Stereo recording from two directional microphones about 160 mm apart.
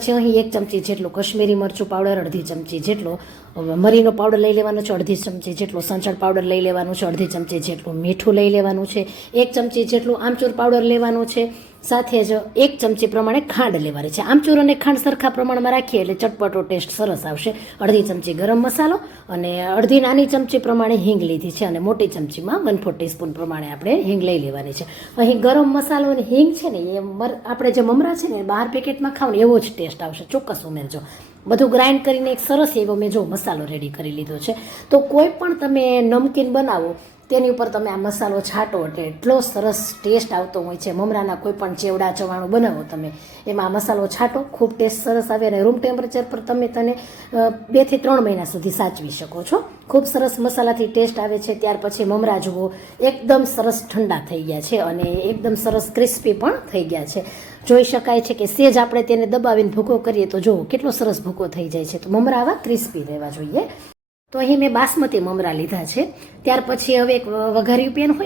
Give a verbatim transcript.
અહીં એક ચમચી જેટલું કશ્મીરી મરચું પાવડર, અડધી ચમચી જેટલો મરીનો પાવડર લઈ લેવાનો છે, અડધી ચમચી જેટલો સંચળ પાવડર લઈ લેવાનું છે, અડધી ચમચી જેટલું મીઠું લઈ લેવાનું છે, એક ચમચી જેટલું આમચૂર પાવડર લેવાનું છે, સાથે જ એક ચમચી પ્રમાણે ખાંડ લેવાની છે. આમચૂર અને ખાંડ સરખા પ્રમાણમાં રાખીએ એટલે ચટપટો ટેસ્ટ સરસ આવશે. અડધી ચમચી ગરમ મસાલો અને અડધી નાની ચમચી પ્રમાણે હિંગ લીધી છે અને મોટી ચમચીમાં વન ફોર ટીસ્પૂન પ્રમાણે આપણે હિંગ લઈ લેવાની છે. અહીં ગરમ મસાલો અને હિંગ છે ને એ આપણે જે મમરા છે ને બહાર પેકેટમાં ખાવ ને એવો જ ટેસ્ટ આવશે, ચોક્કસ ઉમેરજો. બધું ગ્રાઇન્ડ કરીને એક સરસ એવો મેં જો મસાલો રેડી કરી લીધો છે. તો કોઈ પણ તમે નમકીન બનાવો તેની ઉપર તમે આ મસાલો છાંટો એટલે એટલો સરસ ટેસ્ટ આવતો હોય છે. મમરાના કોઈ પણ ચેવડા ચવાણું બનાવો તમે એમાં મસાલો છાંટો, ખૂબ ટેસ્ટ સરસ આવે અને રૂમ ટેમ્પરેચર પર તમે તેને બેથી ત્રણ મહિના સુધી સાચવી શકો છો. ખૂબ સરસ મસાલાથી ટેસ્ટ આવે છે. ત્યાર પછી મમરા જુઓ એકદમ સરસ ઠંડા થઈ ગયા છે અને એકદમ સરસ ક્રિસ્પી પણ થઈ ગયા છે. જોઈ શકાય છે કે સેજ આપણે તેને દબાવીને ભૂકો કરીએ તો જુઓ કેટલો સરસ ભૂકો થઈ જાય છે. તો મમરા આવા ક્રિસ્પી રહેવા જોઈએ. તો અહીં મેં બાસમતી મમરા લીધા છે. ત્યાર પછી હવે એક વઘાર્યું પેન હોય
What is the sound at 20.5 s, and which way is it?
A woman's voice, 10° right (ahead or behind).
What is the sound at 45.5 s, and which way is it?
A woman's voice, 15° right (ahead or behind).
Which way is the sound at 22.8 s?
10° right (ahead or behind).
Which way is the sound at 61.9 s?
15° right (ahead or behind).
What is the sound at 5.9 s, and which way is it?
A woman's voice, 15° right (ahead or behind).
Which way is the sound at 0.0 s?
15° right (ahead or behind).